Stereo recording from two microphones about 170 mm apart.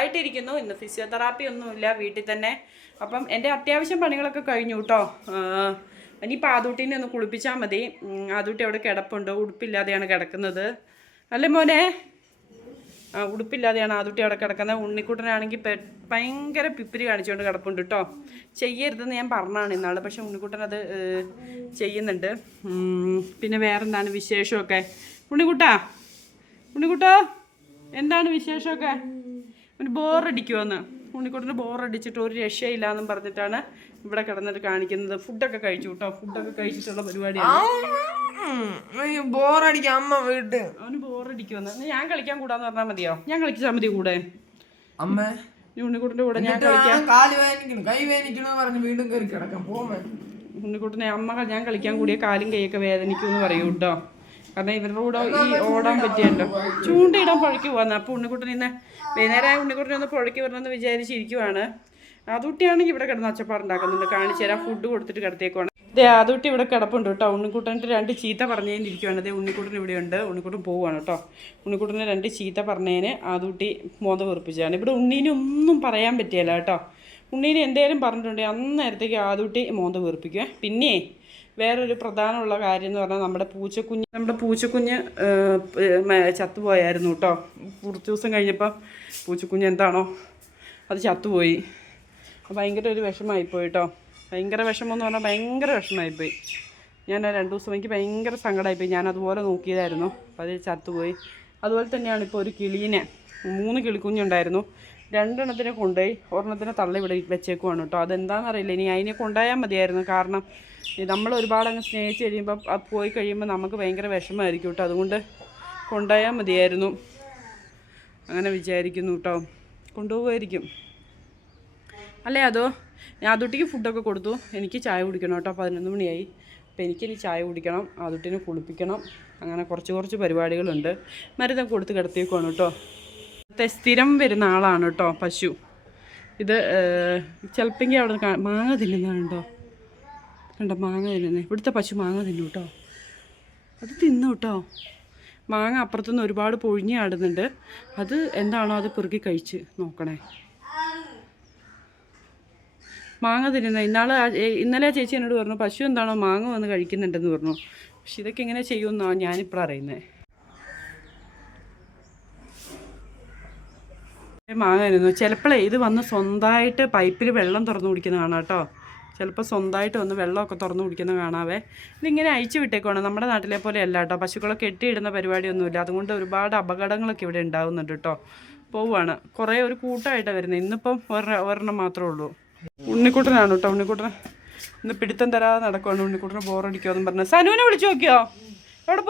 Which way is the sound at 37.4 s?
15° right (ahead or behind).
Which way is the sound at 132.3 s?
20° left (ahead or behind).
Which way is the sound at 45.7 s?
10° left (ahead or behind).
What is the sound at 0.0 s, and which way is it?
Speech, centre (ahead or behind).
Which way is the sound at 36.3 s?
20° left (ahead or behind).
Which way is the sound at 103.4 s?
5° left (ahead or behind).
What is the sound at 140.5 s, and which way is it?
Speech, centre (ahead or behind).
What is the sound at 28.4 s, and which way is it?
A man's voice, 10° left (ahead or behind).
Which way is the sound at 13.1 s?
5° right (ahead or behind).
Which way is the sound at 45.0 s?
35° right (ahead or behind).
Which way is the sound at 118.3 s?
5° right (ahead or behind).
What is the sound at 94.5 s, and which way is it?
Speech, 5° right (ahead or behind).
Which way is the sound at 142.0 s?
Centre (ahead or behind).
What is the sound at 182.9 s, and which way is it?
Speech, 15° right (ahead or behind).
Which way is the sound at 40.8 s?
10° left (ahead or behind).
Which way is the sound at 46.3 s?
40° right (ahead or behind).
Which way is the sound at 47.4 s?
40° right (ahead or behind).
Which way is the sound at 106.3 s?
10° right (ahead or behind).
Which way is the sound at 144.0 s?
5° right (ahead or behind).